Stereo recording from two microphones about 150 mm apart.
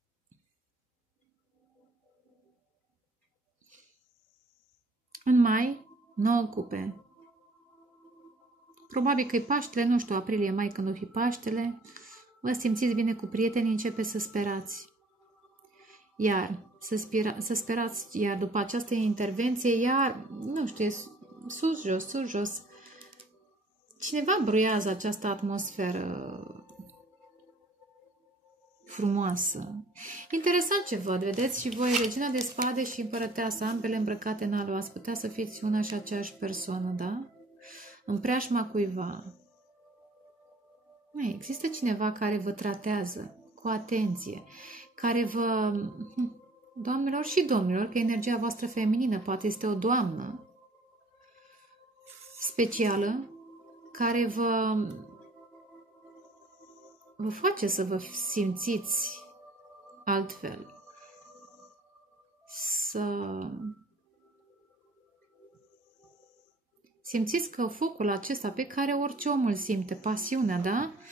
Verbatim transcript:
În mai, nouă cupe. Probabil că e Paștele, nu știu, aprilie, mai, când o fi Paștele. Vă simțiți bine cu prietenii, începe să sperați. Iar, să, spera, să sperați, iar după această intervenție, iar, nu știu, sus, jos, sus, jos. Cineva bruiază această atmosferă frumoasă. Interesant ce văd, vedeți? Și voi, Regina de Spade și Împărăteasa, ambele îmbrăcate în alb, ați putea să fiți una și aceeași persoană, da? În preajma cuiva. Mai există cineva care vă tratează cu atenție, care vă... Doamnelor și domnilor, că energia voastră feminină, poate este o doamnă specială, care vă, vă face să vă simțiți altfel, să simțiți că focul acesta pe care orice om îl simte, pasiunea, da?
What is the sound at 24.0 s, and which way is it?
A woman's voice, 60° right (ahead or behind).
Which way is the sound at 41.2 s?
60° right (ahead or behind).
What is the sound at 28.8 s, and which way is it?
A woman's voice, 55° right (ahead or behind).